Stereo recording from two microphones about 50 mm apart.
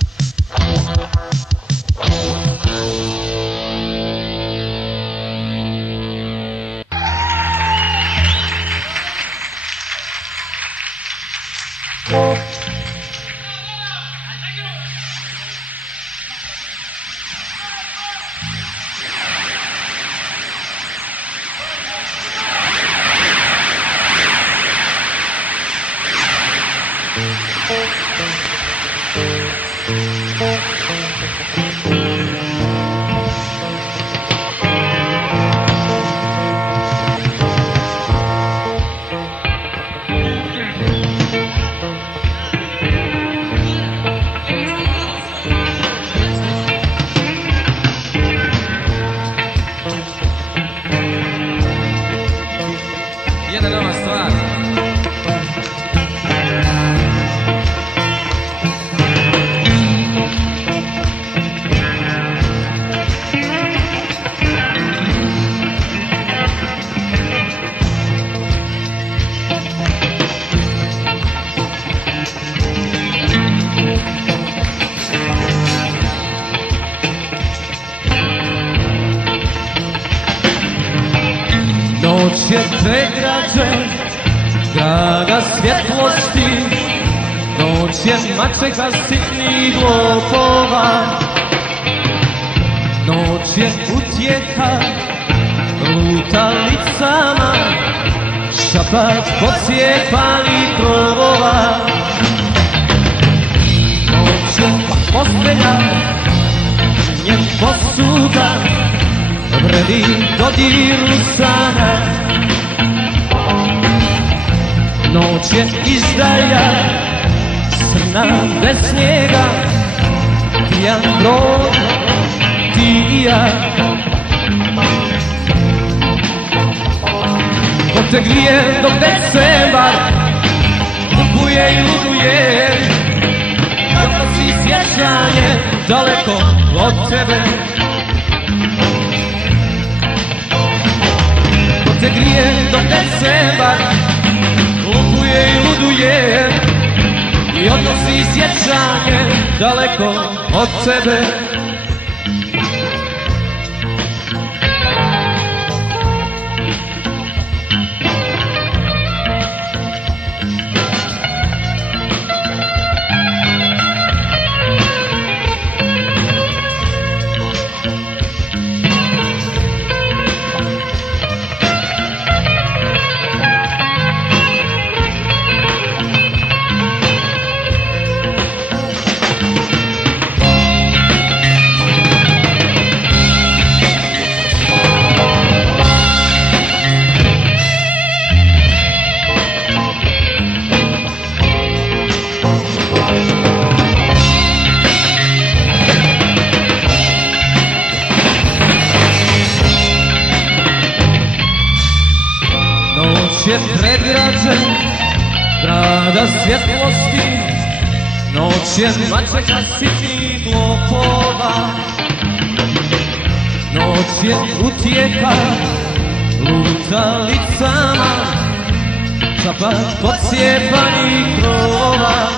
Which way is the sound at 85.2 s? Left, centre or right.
Right.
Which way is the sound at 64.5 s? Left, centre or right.
Centre.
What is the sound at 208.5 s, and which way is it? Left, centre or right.
Music, centre.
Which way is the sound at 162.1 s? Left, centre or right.
Right.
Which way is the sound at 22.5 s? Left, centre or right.
Right.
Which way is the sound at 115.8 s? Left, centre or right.
Centre.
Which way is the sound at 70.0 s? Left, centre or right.
Right.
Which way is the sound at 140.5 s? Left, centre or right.
Right.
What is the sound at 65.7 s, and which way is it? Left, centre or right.
Music, right.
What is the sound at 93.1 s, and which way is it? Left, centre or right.
Music, right.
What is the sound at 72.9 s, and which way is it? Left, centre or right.
Music, centre.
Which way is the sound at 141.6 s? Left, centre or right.
Centre.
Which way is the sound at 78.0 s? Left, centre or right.
Right.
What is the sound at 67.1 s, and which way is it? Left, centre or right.
Music, centre.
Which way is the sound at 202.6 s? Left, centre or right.
Right.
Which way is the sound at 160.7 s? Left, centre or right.
Right.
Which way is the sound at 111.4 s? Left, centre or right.
Right.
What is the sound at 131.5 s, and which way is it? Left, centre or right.
Music, right.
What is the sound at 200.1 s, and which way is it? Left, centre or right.
Music, right.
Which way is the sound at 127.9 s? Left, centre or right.
Right.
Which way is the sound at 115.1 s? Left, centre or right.
Right.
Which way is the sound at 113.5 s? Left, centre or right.
Right.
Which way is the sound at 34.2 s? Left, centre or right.
Right.